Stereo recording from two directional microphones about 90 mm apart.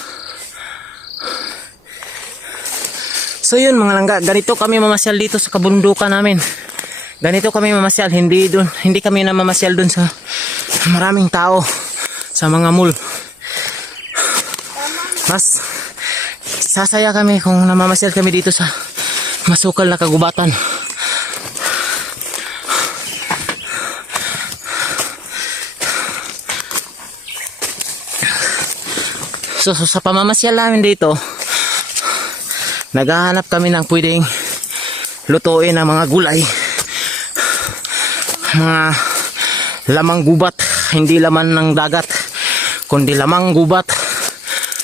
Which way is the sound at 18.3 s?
50° right (ahead or behind).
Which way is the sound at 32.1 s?
50° right (ahead or behind).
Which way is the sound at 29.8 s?
45° right (ahead or behind).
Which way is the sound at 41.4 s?
40° right (ahead or behind).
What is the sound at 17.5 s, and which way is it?
Music, 35° right (ahead or behind).